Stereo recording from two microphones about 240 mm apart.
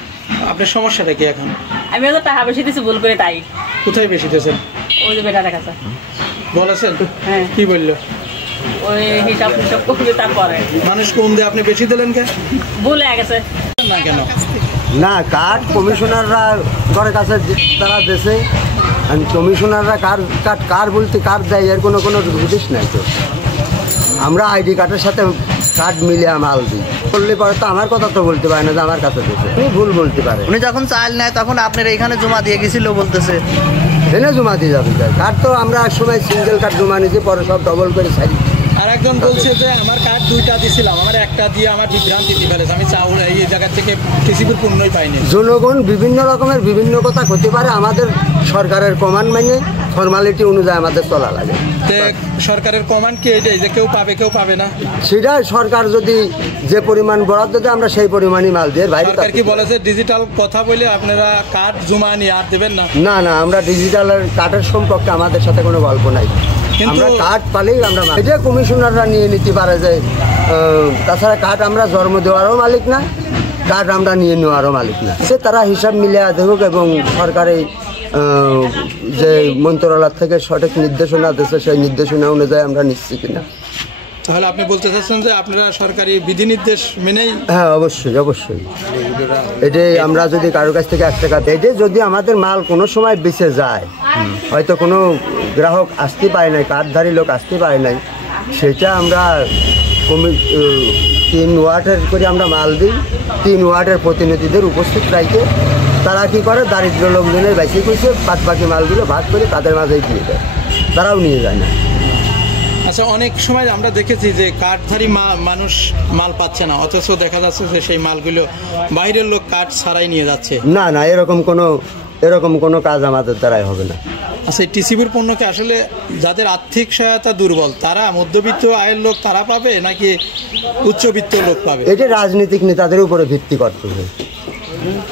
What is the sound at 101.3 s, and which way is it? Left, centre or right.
Speech, centre.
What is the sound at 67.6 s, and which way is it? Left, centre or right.
A man's voice, centre.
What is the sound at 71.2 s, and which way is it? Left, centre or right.
A man's voice, centre.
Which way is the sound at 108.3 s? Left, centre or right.
Centre.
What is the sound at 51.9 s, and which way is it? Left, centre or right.
A man's voice, right.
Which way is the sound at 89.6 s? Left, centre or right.
Centre.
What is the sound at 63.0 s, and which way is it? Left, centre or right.
A man's voice, centre.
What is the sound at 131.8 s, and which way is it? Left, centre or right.
Speech, centre.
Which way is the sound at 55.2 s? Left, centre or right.
Centre.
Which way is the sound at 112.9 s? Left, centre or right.
Right.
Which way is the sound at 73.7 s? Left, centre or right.
Centre.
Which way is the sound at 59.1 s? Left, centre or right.
Right.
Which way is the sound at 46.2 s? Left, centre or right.
Centre.